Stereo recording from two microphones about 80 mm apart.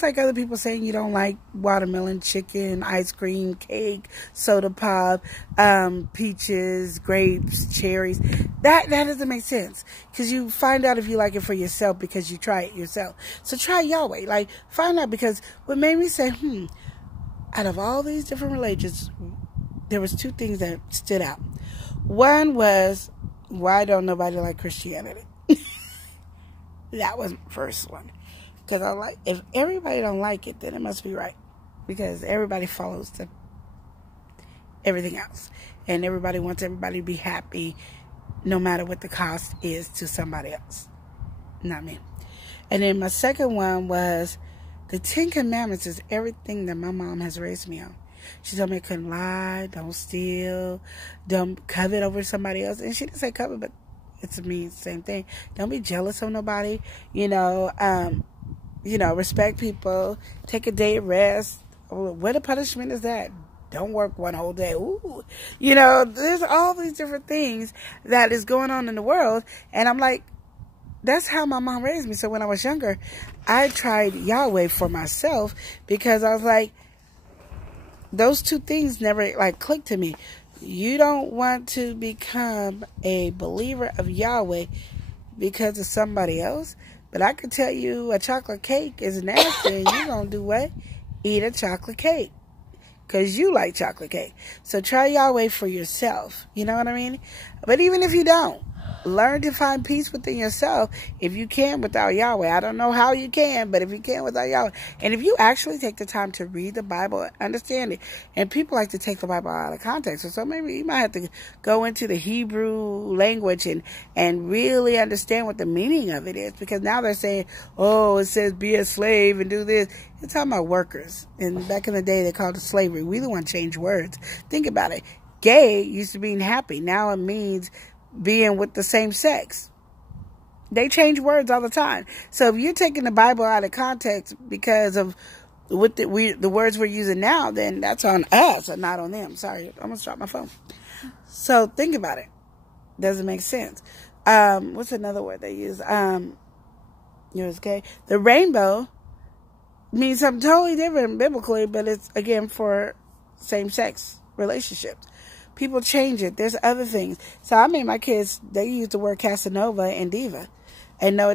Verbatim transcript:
like other people saying you don't like watermelon, chicken, ice cream, cake, soda pop, um, peaches, grapes, cherries. That, that doesn't make sense. Because you find out if you like it for yourself because you try it yourself. So try Yahweh. Like, find out, because what made me say, hmm, out of all these different religions, there was two things that stood out. One was, why don't nobody like Christianity? That was the first one. Because I like, if everybody don't like it, then it must be right. Because everybody follows the, everything else. And everybody wants everybody to be happy, no matter what the cost is to somebody else. Not me. And then my second one was, the Ten Commandments is everything that my mom has raised me on. She told me I couldn't lie, don't steal, don't covet over somebody else. And she didn't say covet, but it's a mean same thing. Don't be jealous of nobody. You know, um, you know, respect people. Take a day of rest. What a punishment is that? Don't work one whole day. Ooh. You know, there's all these different things that is going on in the world. And I'm like, that's how my mom raised me. So when I was younger, I tried Yahweh for myself because I was like, those two things never like clicked to me. You don't want to become a believer of Yahweh because of somebody else. But I could tell you a chocolate cake is nasty and you're going to do what? Eat a chocolate cake. Because you like chocolate cake. So try Yahweh for yourself. You know what I mean? But even if you don't, learn to find peace within yourself if you can without Yahweh. I don't know how you can, but if you can without Yahweh. And if you actually take the time to read the Bible and understand it. And people like to take the Bible out of context. So maybe you might have to go into the Hebrew language and, and really understand what the meaning of it is. Because now they're saying, oh, it says be a slave and do this. They're talking about workers. And back in the day, they called it slavery. We don't want to change words. Think about it. Gay used to mean happy. Now it means being with the same sex. They change words all the time. So if you're taking the Bible out of context because of what the, we, the words we're using now, then that's on us and not on them. Sorry, I'm going to drop my phone. So think about it. Doesn't make sense. Um, what's another word they use? Um, it was gay. The rainbow means something totally different biblically, but it's, again, for same-sex relationships. People change it. There's other things. So I made my kids, they used the word Casanova and diva. And no,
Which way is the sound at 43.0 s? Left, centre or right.
Left.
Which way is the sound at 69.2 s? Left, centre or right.
Left.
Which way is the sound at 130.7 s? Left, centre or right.
Left.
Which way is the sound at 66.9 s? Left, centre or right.
Left.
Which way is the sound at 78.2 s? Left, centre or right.
Left.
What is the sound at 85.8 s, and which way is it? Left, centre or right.
A woman's voice, left.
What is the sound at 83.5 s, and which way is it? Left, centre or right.
Speech, left.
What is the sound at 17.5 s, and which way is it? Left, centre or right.
Speech, left.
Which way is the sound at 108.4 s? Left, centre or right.
Left.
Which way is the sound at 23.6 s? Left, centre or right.
Left.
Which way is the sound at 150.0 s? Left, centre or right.
Left.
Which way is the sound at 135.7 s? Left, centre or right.
Left.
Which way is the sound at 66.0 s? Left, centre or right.
Left.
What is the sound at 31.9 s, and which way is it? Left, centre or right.
Speech, left.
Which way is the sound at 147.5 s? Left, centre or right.
Centre.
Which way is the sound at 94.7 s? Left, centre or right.
Left.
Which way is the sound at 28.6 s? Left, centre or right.
Left.